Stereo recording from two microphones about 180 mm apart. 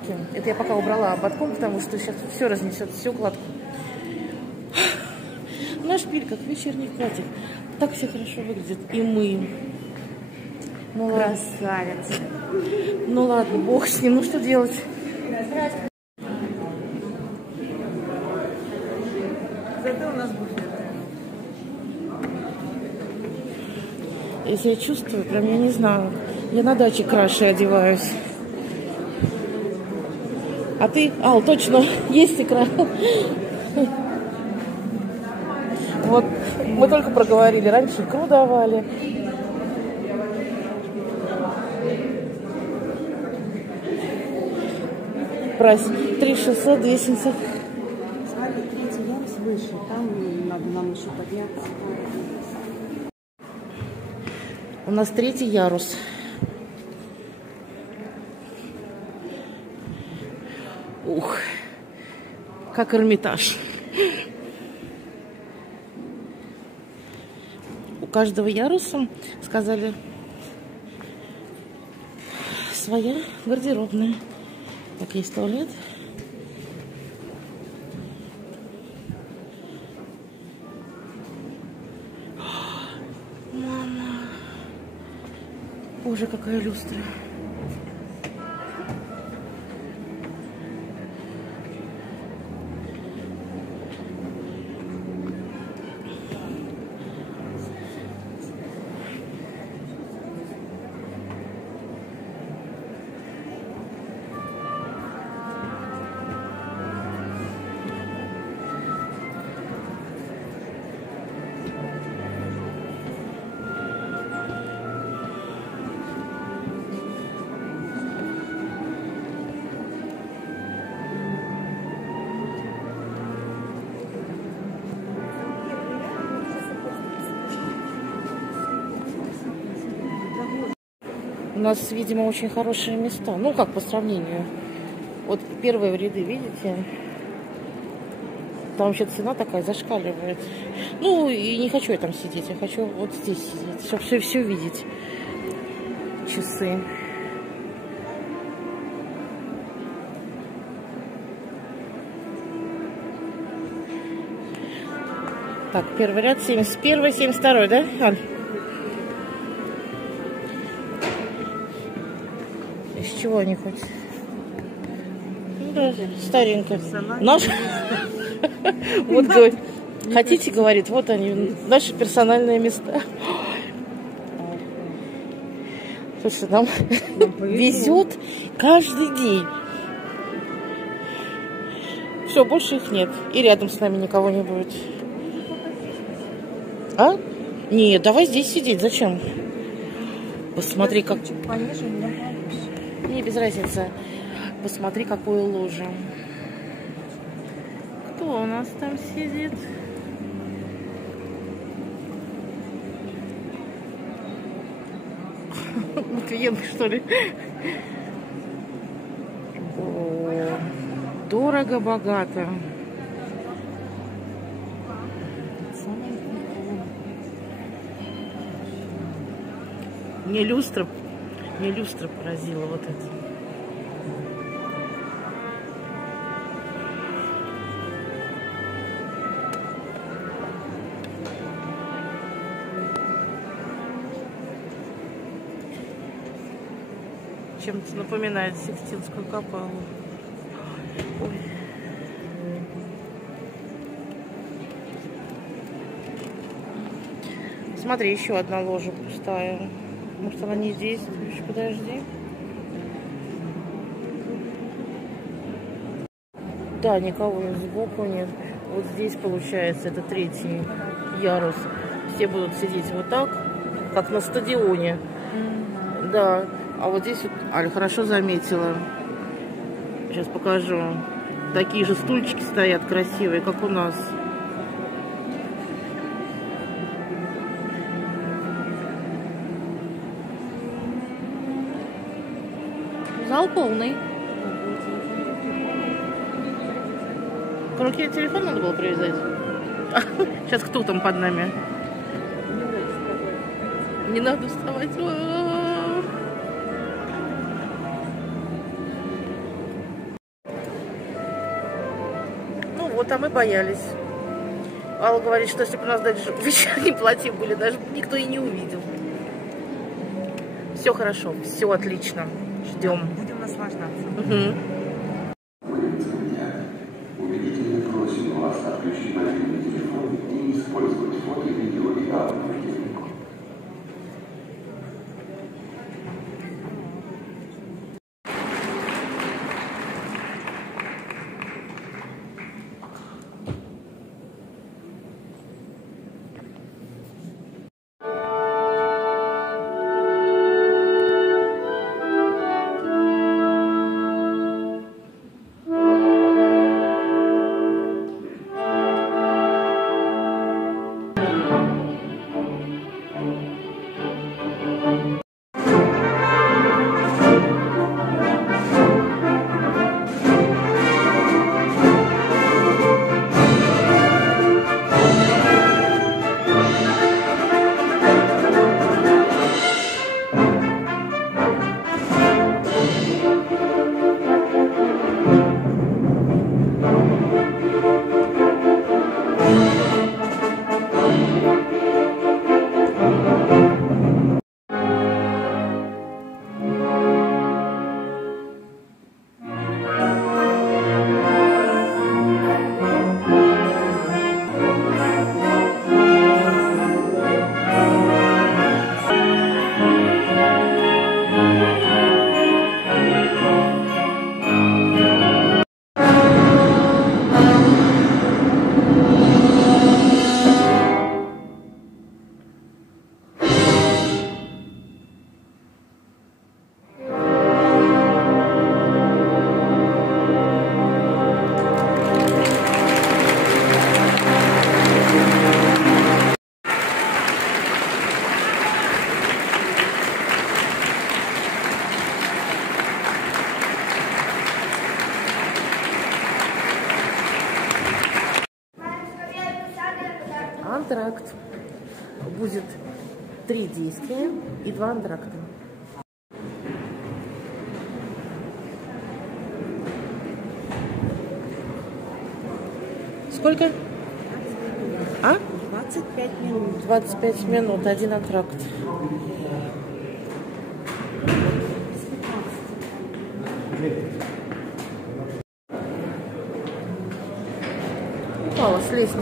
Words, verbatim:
Это я пока убрала ободком, потому что сейчас все разнесет, всю укладку. На шпиль, как в вечерних платьях. Так все хорошо выглядит. И мы. Ну, красавица. Ну ладно, бог с ним. Ну что делать? Зато у нас буфет. Если я чувствую, прям я не знаю. Я на даче краше одеваюсь. А ты? Ал, точно, есть икра. Вот, мы только проговорили. Раньше икру давали. Прайс три шестьсот, двести семьдесят. Смотри, третий ярус выше. Там надо нам еще подняться. У нас третий ярус. Ух, как Эрмитаж. У каждого яруса, сказали, своя гардеробная. Так, есть туалет. Мама. Боже, какая люстра. У нас, видимо, очень хорошие места. Ну, как по сравнению. Вот первые ряды, видите? Там вообще цена такая зашкаливает. Ну, и не хочу я там сидеть. Я хочу вот здесь сидеть, чтобы все, все видеть. Часы. Так, первый ряд, семьдесят первый, семьдесят второй, да, Аль? Из чего они хоть? Ну, да, старенькая. Наш... Вот, говорит, хотите, говорит, вот они, наши персональные места. Слушай, нам везет каждый день. Все, больше их нет. И рядом с нами никого не будет. А? Нет, давай здесь сидеть. Зачем? Посмотри, как... Не, без разницы. Посмотри, какое ложе. Кто у нас там сидит? Клиент, что ли? О, дорого-богато. Мне люстра, мне люстра поразила вот это. Чем-то напоминает Сикстинскую капеллу. Ой. Смотри, еще одна ложа пустая. Может, она не здесь? Подожди. Да, никого сбоку нет. Вот здесь, получается, это третий ярус. Все будут сидеть вот так, как на стадионе. Mm-hmm. Да. А вот здесь, Аля хорошо заметила. Сейчас покажу. Такие же стульчики стоят красивые, как у нас. Зал полный. К руке телефон надо было привязать. Сейчас кто там под нами? Не надо вставать. Ну вот, а мы боялись. Алла говорит, что если бы у нас даже вечерние платья были, даже никто и не увидел. Все хорошо, все отлично. Ждем. Будем наслаждаться. Угу. Антракт. Будет три действия и два антракта. Сколько? А? двадцать пять минут. двадцать пять минут, один антракт. Упала с лестницы.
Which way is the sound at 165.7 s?
45° right (ahead or behind).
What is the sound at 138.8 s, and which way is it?
Speech, 10° right (ahead or behind).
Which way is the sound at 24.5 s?
35° right (ahead or behind).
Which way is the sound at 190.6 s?
35° right (ahead or behind).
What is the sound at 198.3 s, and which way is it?
Speech, 5° right (ahead or behind).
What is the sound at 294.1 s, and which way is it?
Speech, centre (ahead or behind).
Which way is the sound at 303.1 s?
20° right (ahead or behind).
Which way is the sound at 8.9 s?
35° right (ahead or behind).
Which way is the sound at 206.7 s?
10° right (ahead or behind).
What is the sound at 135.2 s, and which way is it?
Speech, 20° right (ahead or behind).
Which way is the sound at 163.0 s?
20° right (ahead or behind).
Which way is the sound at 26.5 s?
35° right (ahead or behind).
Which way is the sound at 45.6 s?
35° right (ahead or behind).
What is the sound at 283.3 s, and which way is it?
Speech, 5° right (ahead or behind).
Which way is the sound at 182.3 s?
35° right (ahead or behind).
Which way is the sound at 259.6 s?
10° right (ahead or behind).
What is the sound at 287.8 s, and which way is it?
Speech, 10° right (ahead or behind).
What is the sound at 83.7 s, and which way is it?
Vehicle, 25° right (ahead or behind).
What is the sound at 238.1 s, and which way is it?
A woman's voice, 10° right (ahead or behind).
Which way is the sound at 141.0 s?
35° right (ahead or behind).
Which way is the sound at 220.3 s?
10° right (ahead or behind).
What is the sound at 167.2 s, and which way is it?
A man's voice, 30° right (ahead or behind).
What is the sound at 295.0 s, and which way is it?
Music, centre (ahead or behind).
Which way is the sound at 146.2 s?
15° right (ahead or behind).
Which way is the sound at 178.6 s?
40° right (ahead or behind).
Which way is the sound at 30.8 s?
40° right (ahead or behind).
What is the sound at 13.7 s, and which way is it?
Speech, centre (ahead or behind).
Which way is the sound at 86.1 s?
20° right (ahead or behind).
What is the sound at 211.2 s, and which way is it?
Speech, 5° right (ahead or behind).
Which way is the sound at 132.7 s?
30° right (ahead or behind).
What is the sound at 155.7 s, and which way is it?
A woman's voice, 40° right (ahead or behind).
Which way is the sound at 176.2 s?
20° right (ahead or behind).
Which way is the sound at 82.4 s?
35° right (ahead or behind).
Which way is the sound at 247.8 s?
15° right (ahead or behind).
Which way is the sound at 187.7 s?
45° right (ahead or behind).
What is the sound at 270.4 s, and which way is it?
Speech, 10° right (ahead or behind).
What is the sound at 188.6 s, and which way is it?
Speech, 35° right (ahead or behind).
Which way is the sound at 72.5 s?
35° right (ahead or behind).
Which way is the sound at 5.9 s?
25° right (ahead or behind).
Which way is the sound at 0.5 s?
20° right (ahead or behind).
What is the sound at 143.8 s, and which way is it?
Speech, 35° right (ahead or behind).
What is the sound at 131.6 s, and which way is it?
Speech, 25° right (ahead or behind).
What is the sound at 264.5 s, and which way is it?
Speech, 10° right (ahead or behind).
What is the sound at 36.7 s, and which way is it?
Speech, 25° right (ahead or behind).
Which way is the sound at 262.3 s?
10° right (ahead or behind).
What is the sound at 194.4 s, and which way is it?
A woman's voice, 25° right (ahead or behind).